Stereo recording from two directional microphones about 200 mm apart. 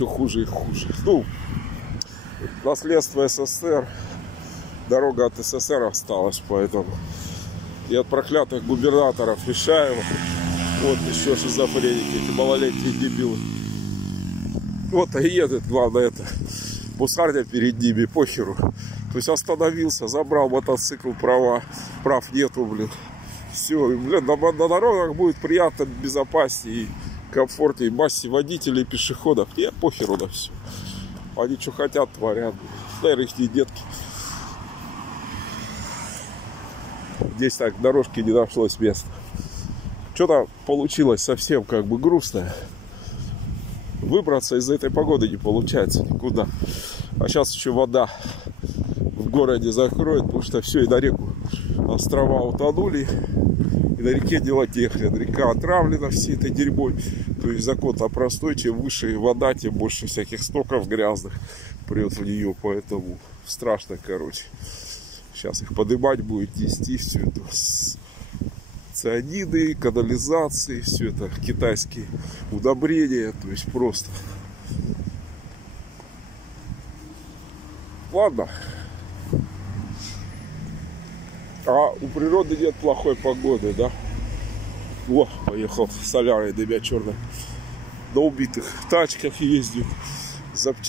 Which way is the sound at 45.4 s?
20° left (ahead or behind).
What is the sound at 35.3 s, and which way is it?
Vehicle, 50° right (ahead or behind).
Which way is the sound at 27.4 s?
15° left (ahead or behind).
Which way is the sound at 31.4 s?
30° left (ahead or behind).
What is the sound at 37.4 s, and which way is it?
Speech, 10° left (ahead or behind).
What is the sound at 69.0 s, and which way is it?
Speech, 15° right (ahead or behind).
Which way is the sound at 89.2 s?
30° right (ahead or behind).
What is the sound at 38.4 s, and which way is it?
Speech, 15° right (ahead or behind).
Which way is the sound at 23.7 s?
20° right (ahead or behind).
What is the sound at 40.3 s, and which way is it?
Speech, 5° left (ahead or behind).